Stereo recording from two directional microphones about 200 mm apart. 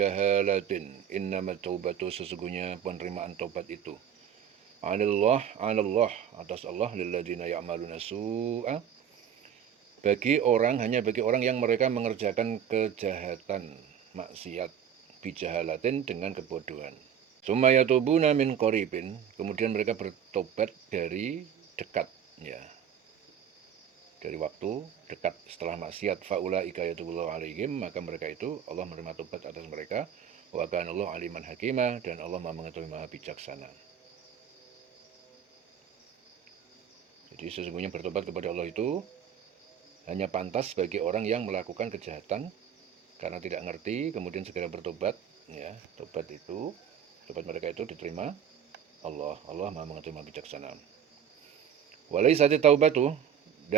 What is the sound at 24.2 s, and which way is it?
Speech, 35° right (ahead or behind).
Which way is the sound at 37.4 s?
35° right (ahead or behind).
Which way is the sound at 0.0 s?
35° right (ahead or behind).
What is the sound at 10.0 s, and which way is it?
Speech, 35° right (ahead or behind).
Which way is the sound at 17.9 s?
35° right (ahead or behind).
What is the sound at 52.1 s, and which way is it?
Speech, 35° right (ahead or behind).